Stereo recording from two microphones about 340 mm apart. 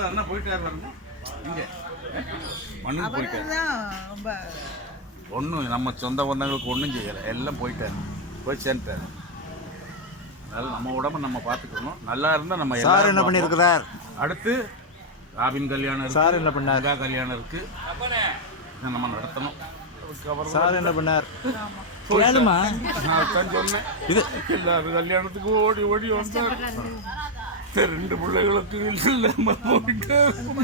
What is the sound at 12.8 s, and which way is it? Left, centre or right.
A man's voice, centre.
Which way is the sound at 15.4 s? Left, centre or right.
Centre.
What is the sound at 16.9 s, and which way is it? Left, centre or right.
Speech, centre.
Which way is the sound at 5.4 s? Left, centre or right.
Centre.